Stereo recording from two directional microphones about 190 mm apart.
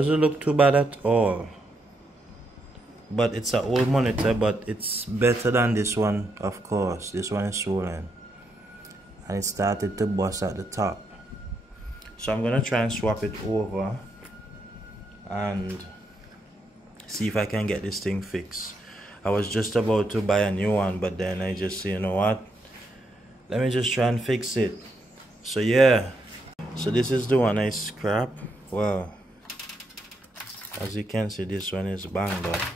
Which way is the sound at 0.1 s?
5° right (ahead or behind).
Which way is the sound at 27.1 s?
5° left (ahead or behind).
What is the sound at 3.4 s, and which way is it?
Speech, centre (ahead or behind).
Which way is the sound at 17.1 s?
Centre (ahead or behind).